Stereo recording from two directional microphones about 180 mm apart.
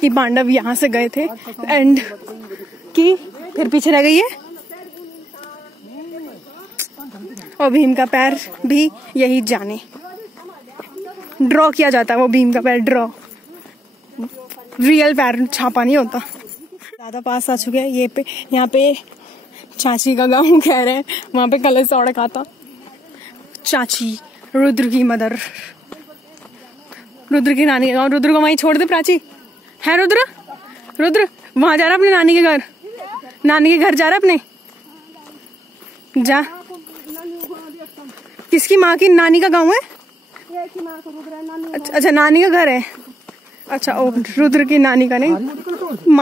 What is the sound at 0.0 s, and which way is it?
A woman's voice, 20° right (ahead or behind).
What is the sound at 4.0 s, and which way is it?
Speech, centre (ahead or behind).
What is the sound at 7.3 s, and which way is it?
Speech, 10° right (ahead or behind).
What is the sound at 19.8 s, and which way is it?
Speech, 20° left (ahead or behind).